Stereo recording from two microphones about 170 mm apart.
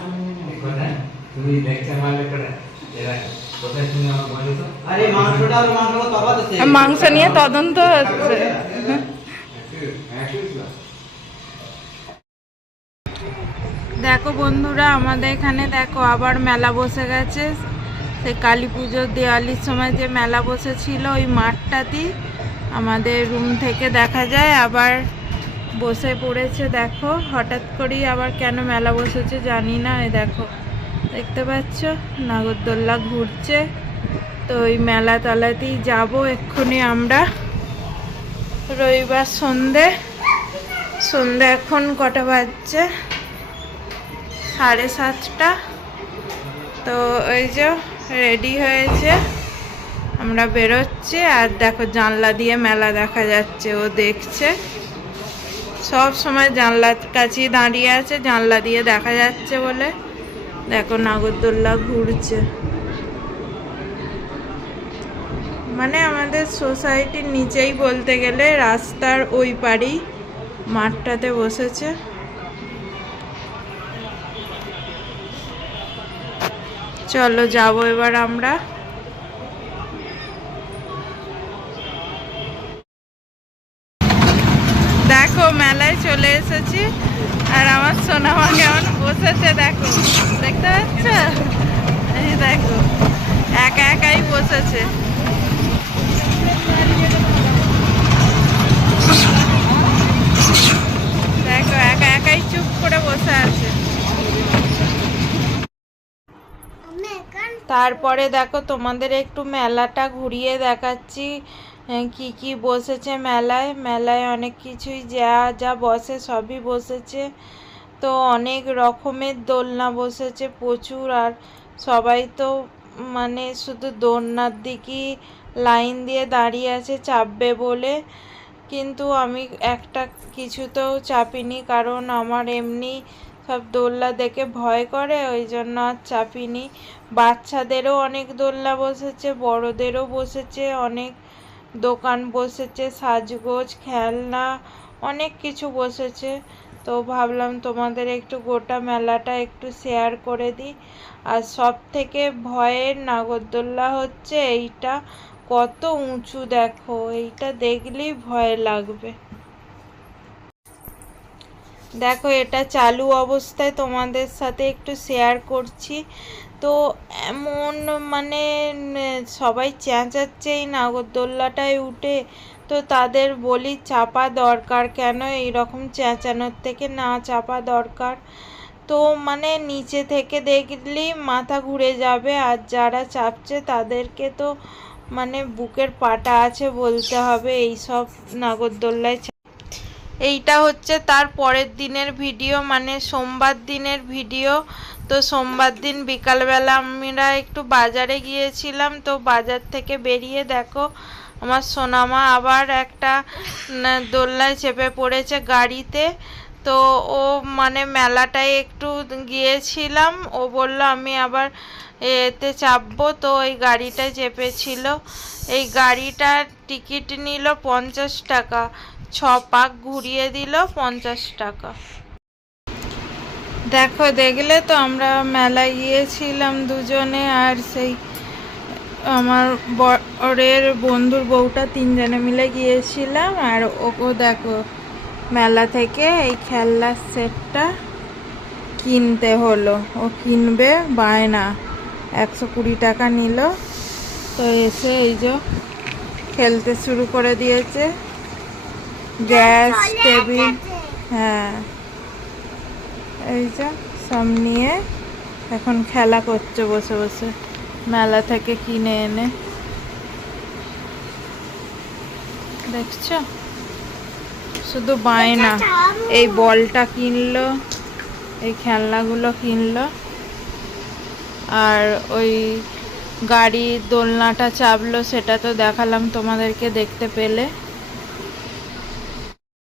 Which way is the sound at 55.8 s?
Centre (ahead or behind).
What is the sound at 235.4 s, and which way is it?
A woman's voice, 10° left (ahead or behind).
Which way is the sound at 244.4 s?
30° left (ahead or behind).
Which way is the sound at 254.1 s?
15° left (ahead or behind).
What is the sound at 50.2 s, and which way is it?
A woman's voice, centre (ahead or behind).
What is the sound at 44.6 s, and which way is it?
Speech, centre (ahead or behind).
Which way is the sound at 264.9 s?
Centre (ahead or behind).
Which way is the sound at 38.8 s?
5° right (ahead or behind).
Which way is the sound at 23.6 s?
5° right (ahead or behind).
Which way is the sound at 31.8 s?
5° right (ahead or behind).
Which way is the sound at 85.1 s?
Centre (ahead or behind).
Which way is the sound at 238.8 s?
10° left (ahead or behind).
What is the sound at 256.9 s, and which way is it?
Speech, 5° left (ahead or behind).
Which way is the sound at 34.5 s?
10° right (ahead or behind).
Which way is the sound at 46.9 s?
15° right (ahead or behind).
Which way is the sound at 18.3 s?
5° right (ahead or behind).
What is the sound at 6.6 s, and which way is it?
Speech, 5° right (ahead or behind).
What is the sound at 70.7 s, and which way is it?
A woman's voice, centre (ahead or behind).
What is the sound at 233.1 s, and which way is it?
Speech, 10° left (ahead or behind).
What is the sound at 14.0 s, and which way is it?
Speech, 5° right (ahead or behind).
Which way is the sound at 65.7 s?
5° right (ahead or behind).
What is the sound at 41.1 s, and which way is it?
A woman's voice, 20° right (ahead or behind).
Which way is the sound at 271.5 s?
10° left (ahead or behind).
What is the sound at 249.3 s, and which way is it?
A woman's voice, 10° left (ahead or behind).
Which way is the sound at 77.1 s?
Centre (ahead or behind).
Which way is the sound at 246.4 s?
10° left (ahead or behind).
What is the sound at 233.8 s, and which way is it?
Speech, 25° left (ahead or behind).